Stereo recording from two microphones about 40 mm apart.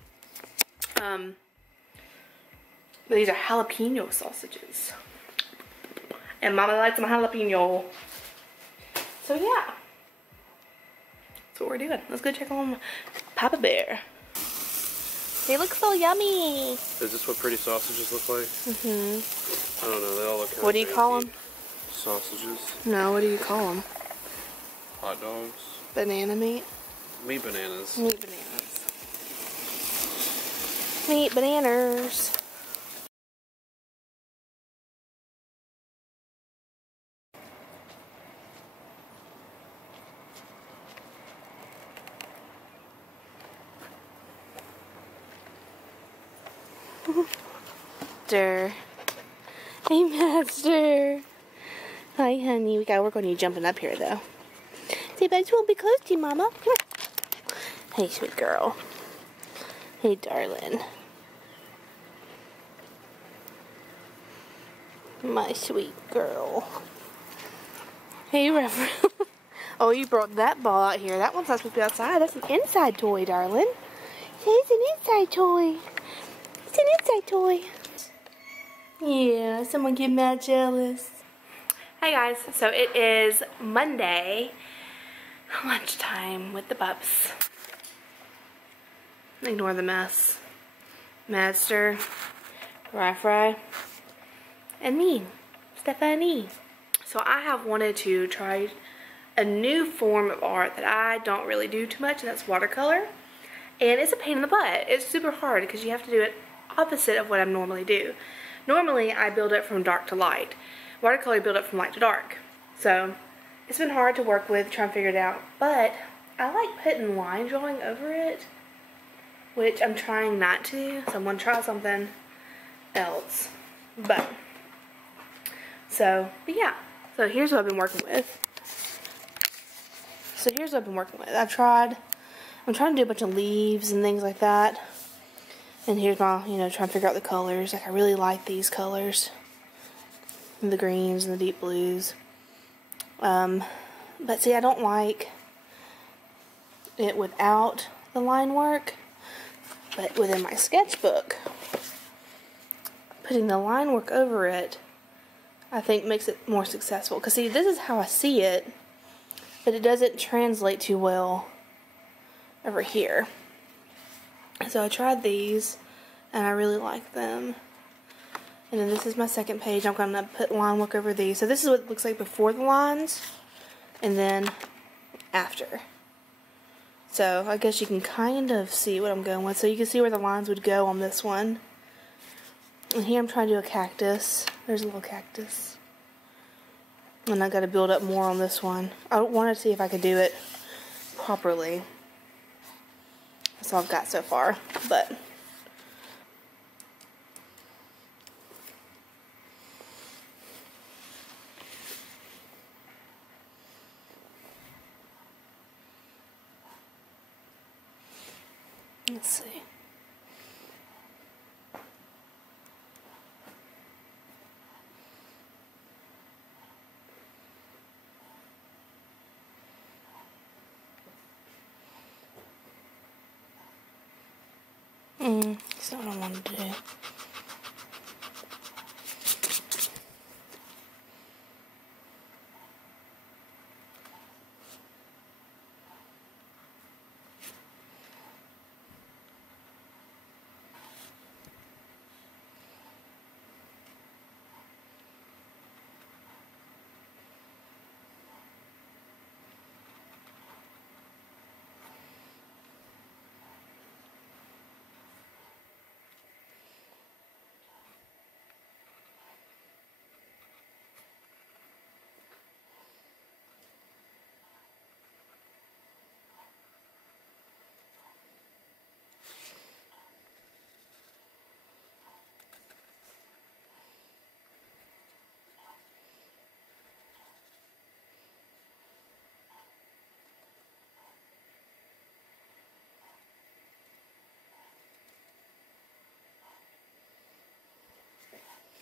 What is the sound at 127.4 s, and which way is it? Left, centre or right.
Speech, right.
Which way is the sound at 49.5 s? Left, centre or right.
Centre.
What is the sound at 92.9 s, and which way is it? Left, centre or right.
Speech, left.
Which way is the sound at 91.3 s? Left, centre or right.
Right.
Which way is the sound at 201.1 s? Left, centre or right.
Centre.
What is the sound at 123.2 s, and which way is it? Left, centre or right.
A woman's voice, centre.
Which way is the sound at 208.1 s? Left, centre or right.
Centre.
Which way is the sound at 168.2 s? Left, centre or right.
Centre.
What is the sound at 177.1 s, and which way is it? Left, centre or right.
Speech, centre.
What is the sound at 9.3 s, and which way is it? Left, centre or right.
Speech, centre.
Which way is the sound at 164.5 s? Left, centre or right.
Centre.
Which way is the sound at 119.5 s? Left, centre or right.
Centre.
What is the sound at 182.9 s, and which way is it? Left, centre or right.
Speech, centre.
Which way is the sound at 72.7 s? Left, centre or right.
Right.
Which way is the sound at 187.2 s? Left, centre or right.
Centre.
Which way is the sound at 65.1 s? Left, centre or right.
Centre.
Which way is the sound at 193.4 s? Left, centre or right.
Centre.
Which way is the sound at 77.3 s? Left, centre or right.
Right.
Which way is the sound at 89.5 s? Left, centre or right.
Centre.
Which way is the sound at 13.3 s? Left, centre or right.
Left.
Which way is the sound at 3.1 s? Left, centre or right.
Centre.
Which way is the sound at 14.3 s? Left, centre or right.
Centre.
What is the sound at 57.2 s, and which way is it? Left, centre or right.
Whispering, centre.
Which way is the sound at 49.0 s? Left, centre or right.
Centre.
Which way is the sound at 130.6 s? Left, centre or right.
Centre.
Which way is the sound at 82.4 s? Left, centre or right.
Centre.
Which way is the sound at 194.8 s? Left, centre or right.
Centre.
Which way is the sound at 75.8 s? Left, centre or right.
Centre.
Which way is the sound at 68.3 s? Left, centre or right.
Centre.